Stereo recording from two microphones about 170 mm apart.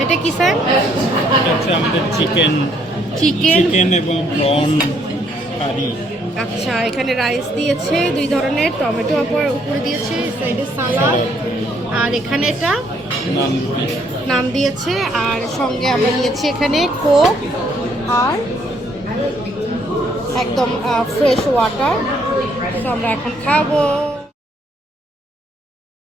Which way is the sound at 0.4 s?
Centre (ahead or behind).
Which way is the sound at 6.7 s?
Centre (ahead or behind).